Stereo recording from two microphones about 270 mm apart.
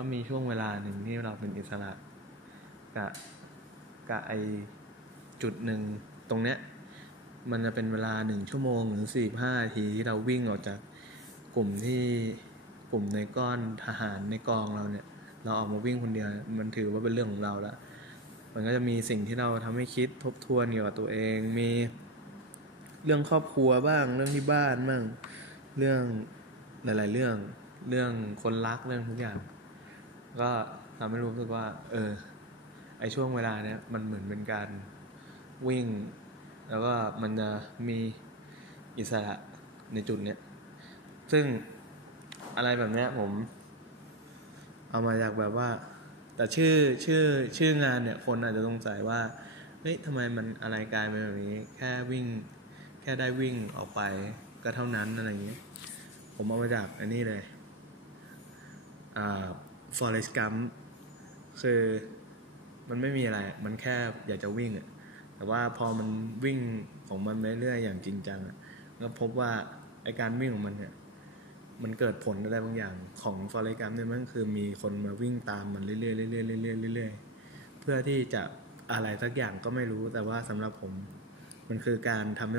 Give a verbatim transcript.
มีช่วงเวลาหนึ่งที่เราเป็นอิสระกับกับไอจุดหนึ่งตรงเนี้ยมันจะเป็นเวลาหนึ่งชั่วโมงหรือสี่สิบห้านาทีที่เราวิ่งออกจากกลุ่มที่กลุ่มในก้อนทหารในกองเราเนี่ยเราออกมาวิ่งคนเดียวมันถือว่าเป็นเรื่องของเราละมันก็จะมีสิ่งที่เราทำให้คิดทบทวนเกี่ยวกับตัวเองมีเรื่องครอบครัวบ้างเรื่องที่บ้านบ้างเรื่องหลายๆเรื่องเรื่องคนรักเรื่องทุกอย่างก็ทำให้รู้สึกว่าเออไอช่วงเวลาเนี้ยมันเหมือนเป็นการวิ่งแล้วก็มันจะมีอิสระในจุดเนี้ยซึ่งอะไรแบบเนี้ยผมเอามาจากแบบว่าแต่ชื่อชื่อชื่องานเนี่ยคนอาจจะสงสัยว่าเฮ้ยทำไมมันอะไรกลายเป็นแบบนี้แค่วิ่งแค่ได้วิ่งออกไปก็เท่านั้นอะไรอย่างเงี้ยผมเอามาจากอันนี้เลยอ่า Forrest Gump คือมันไม่มีอะไรมันแค่อยากจะวิ่งอ่ะแต่ว่าพอมันวิ่งของมันไปเรื่อยอย่างจริงจังอ่ะก็พบว่าไอ้การวิ่งของมันเนี่ยมันเกิดผลอะไรบางอย่างของ Forrest Gump เนี่ยมันคือมีคนมาวิ่งตามมันเรื่อยๆเรื่อยๆเรื่อยๆเรื่อยๆเพื่อที่จะอะไรสักอย่างก็ไม่รู้แต่ว่าสำหรับผมมันคือการทำให้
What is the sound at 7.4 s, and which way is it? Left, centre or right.
Speech, right.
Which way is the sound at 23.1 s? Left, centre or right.
Right.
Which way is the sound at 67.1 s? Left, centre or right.
Right.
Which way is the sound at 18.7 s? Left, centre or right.
Right.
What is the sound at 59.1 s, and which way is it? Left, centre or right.
Speech, right.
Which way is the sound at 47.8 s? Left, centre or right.
Right.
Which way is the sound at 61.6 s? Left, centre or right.
Right.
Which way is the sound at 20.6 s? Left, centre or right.
Right.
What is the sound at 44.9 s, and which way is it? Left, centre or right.
A man's voice, right.